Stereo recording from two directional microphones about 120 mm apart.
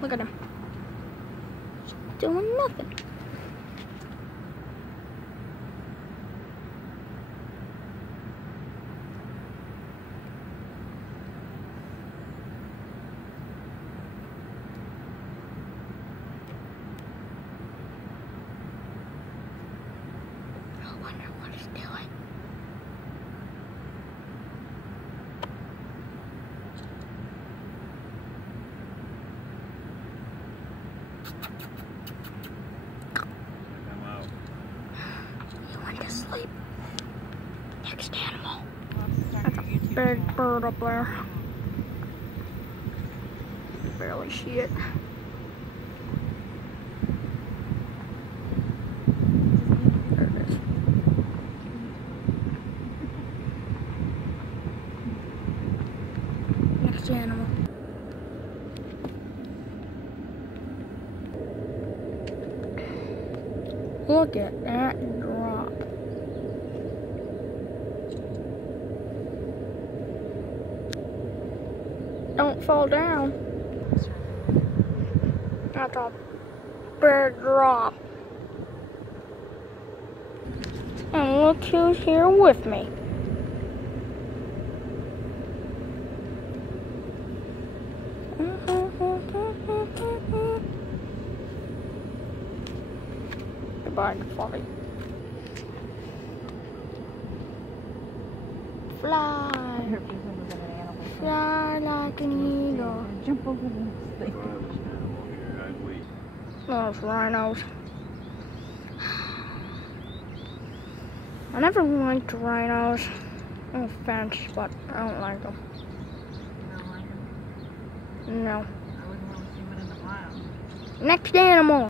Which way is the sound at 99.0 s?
25° left (ahead or behind).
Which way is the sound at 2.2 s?
10° left (ahead or behind).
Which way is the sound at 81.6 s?
15° left (ahead or behind).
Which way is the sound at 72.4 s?
25° left (ahead or behind).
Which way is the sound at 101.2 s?
25° left (ahead or behind).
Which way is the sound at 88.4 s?
30° left (ahead or behind).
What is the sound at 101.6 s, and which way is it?
Child singing, 20° left (ahead or behind).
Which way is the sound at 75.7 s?
20° left (ahead or behind).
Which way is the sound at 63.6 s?
25° left (ahead or behind).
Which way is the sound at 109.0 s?
35° left (ahead or behind).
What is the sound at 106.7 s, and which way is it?
Speech, 25° left (ahead or behind).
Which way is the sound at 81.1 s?
5° left (ahead or behind).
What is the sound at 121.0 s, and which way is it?
Speech, 25° left (ahead or behind).